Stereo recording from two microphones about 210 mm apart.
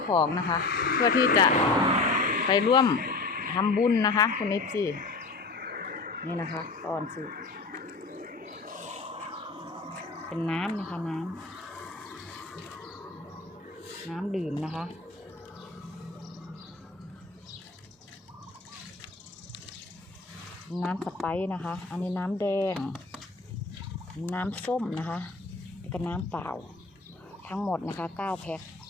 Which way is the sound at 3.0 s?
45° right (ahead or behind).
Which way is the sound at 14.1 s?
Centre (ahead or behind).